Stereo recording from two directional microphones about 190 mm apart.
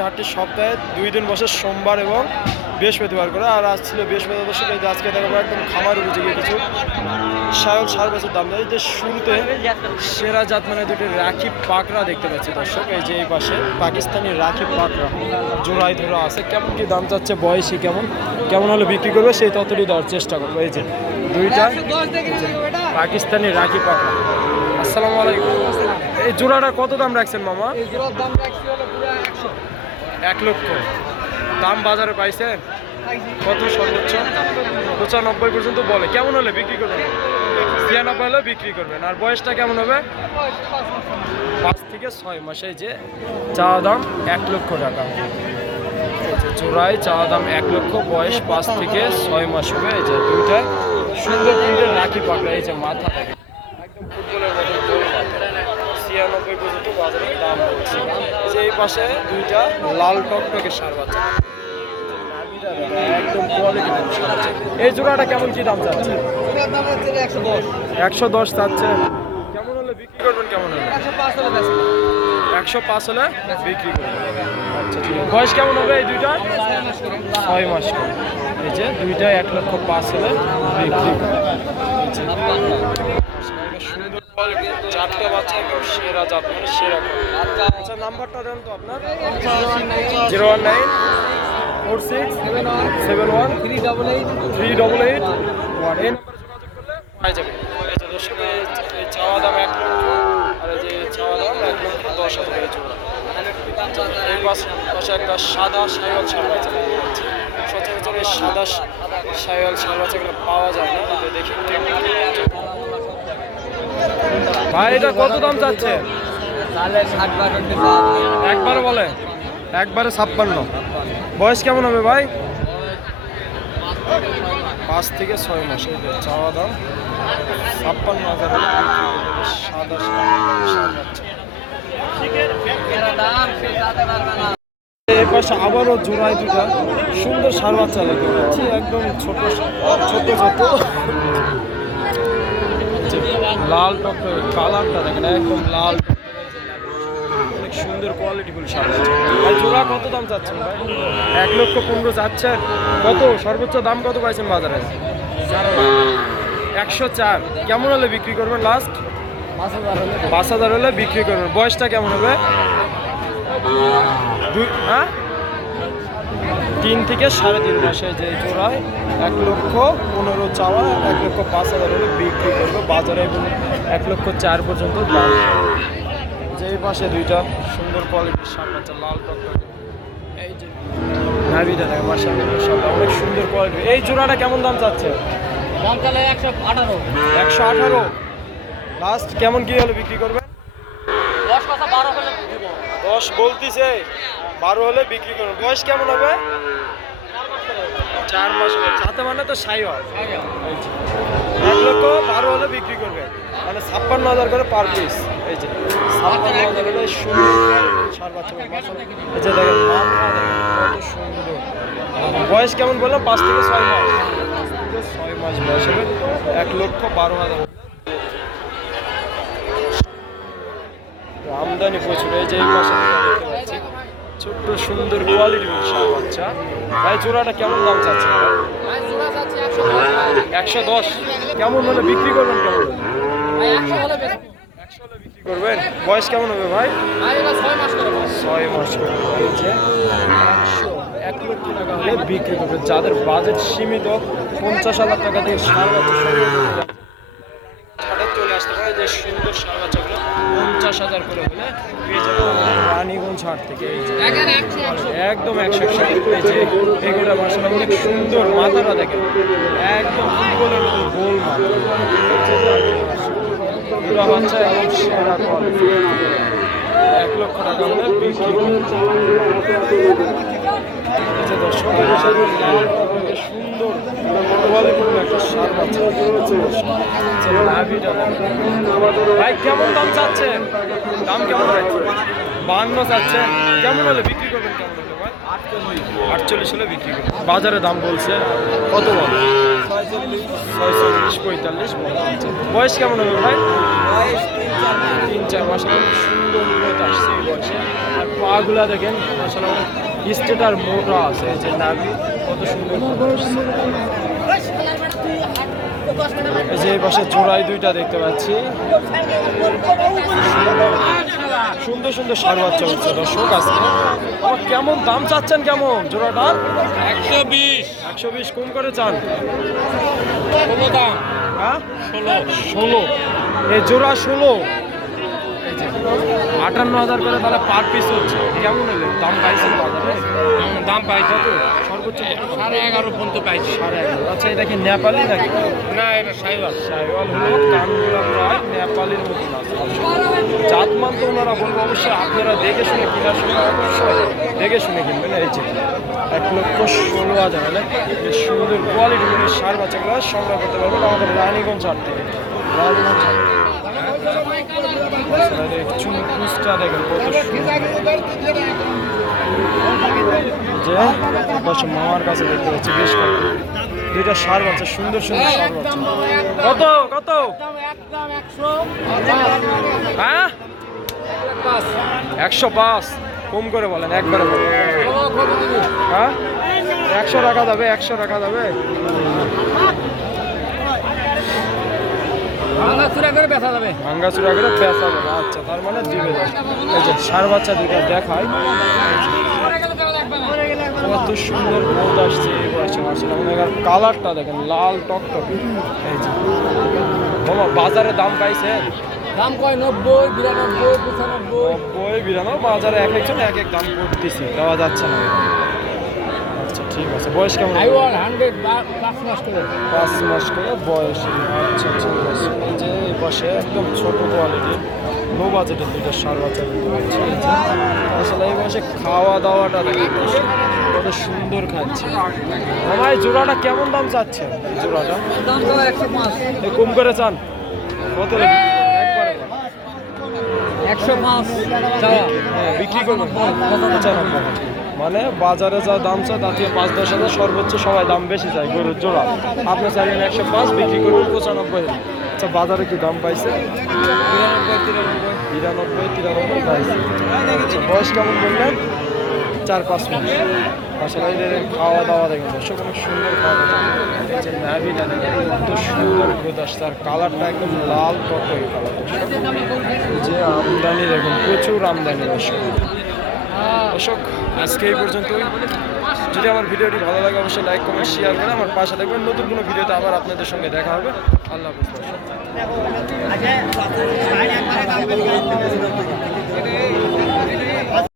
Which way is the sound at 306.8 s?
15° right (ahead or behind).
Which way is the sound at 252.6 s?
25° right (ahead or behind).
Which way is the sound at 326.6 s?
5° right (ahead or behind).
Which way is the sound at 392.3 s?
10° right (ahead or behind).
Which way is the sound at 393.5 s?
20° right (ahead or behind).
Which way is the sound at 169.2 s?
15° right (ahead or behind).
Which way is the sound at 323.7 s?
20° right (ahead or behind).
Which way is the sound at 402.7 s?
10° right (ahead or behind).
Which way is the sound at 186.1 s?
45° right (ahead or behind).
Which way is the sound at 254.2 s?
60° right (ahead or behind).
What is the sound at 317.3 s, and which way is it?
A man's voice, 50° right (ahead or behind).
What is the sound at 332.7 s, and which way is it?
A man's voice, 40° right (ahead or behind).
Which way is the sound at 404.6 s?
5° right (ahead or behind).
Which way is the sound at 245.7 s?
35° right (ahead or behind).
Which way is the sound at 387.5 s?
10° right (ahead or behind).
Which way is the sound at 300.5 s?
5° right (ahead or behind).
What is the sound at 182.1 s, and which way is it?
Speech, 5° right (ahead or behind).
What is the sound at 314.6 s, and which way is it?
Speech, 20° right (ahead or behind).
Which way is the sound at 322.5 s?
5° right (ahead or behind).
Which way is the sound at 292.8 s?
5° right (ahead or behind).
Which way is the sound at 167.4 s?
5° right (ahead or behind).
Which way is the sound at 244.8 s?
10° right (ahead or behind).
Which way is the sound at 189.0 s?
15° right (ahead or behind).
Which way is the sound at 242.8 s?
5° right (ahead or behind).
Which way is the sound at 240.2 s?
35° right (ahead or behind).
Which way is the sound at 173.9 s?
15° right (ahead or behind).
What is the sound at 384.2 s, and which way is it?
Speech, 15° right (ahead or behind).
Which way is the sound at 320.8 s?
55° right (ahead or behind).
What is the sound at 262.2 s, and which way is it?
Music, 50° right (ahead or behind).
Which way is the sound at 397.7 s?
Centre (ahead or behind).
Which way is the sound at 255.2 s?
5° right (ahead or behind).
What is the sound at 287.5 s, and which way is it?
Speech, 5° right (ahead or behind).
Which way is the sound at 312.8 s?
15° right (ahead or behind).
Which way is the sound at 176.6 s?
15° right (ahead or behind).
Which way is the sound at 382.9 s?
35° right (ahead or behind).